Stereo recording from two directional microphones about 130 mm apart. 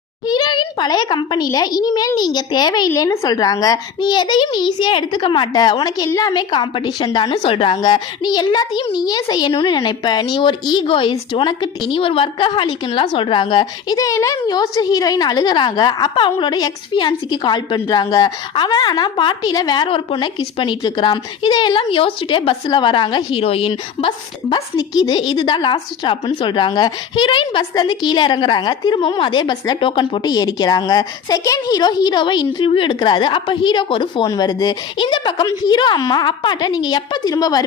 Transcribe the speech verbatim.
Heroine பழைய கம்பெனியில் இனிமேல் நீங்கள் தேவையில்லைன்னு சொல்கிறாங்க. நீ எதையும் ஈஸியாக எடுத்துக்க மாட்ட, உனக்கு எல்லாமே காம்படிஷன் தான்னு சொல்கிறாங்க. நீ எல்லாத்தையும் நீயே செய்யணும்னு நினைப்ப, நீ ஒரு ஈகோயிஸ்ட், உனக்கு நீ ஒரு ஒர்க்கஹாலிக்குன்னுலாம் சொல்கிறாங்க. இதையெல்லாம் யோசிச்சு ஹீரோயின் அழுகிறாங்க. அப்போ அவங்களோட எக்ஸ் ஃபியான்சிக்கு கால் பண்ணுறாங்க. அவன் ஆனால் பார்ட்டியில் வேற ஒரு பொண்ணை கிஸ் பண்ணிட்டு இருக்கிறான். இதையெல்லாம் யோசிச்சுட்டே பஸ்ஸில் வராங்க ஹீரோயின். பஸ் பஸ் நிற்கிது, இதுதான் லாஸ்ட் ஸ்டாப்னு சொல்கிறாங்க. ஹீரோயின் பஸ்லேருந்து கீழே இறங்குறாங்க. திரும்பவும் அதே பஸ்ஸில் டோக்கன் போட்டு ஏறிக்கிறாங்க. செகண்ட் ஹீரோ ஹீரோவை இன்டர்வியூ எடுக்கிறாரு. அப்போ ஹீரோக்கு ஒரு ஃபோன் வருது. இந்த பக்கம் ஹீரோ அம்மா அப்பாட்ட நீங்கள் எப்போ திரும்ப வருவீங்க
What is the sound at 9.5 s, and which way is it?
A woman's voice, 40° left (ahead or behind).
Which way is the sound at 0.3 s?
35° left (ahead or behind).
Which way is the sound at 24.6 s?
30° left (ahead or behind).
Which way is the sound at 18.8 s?
35° left (ahead or behind).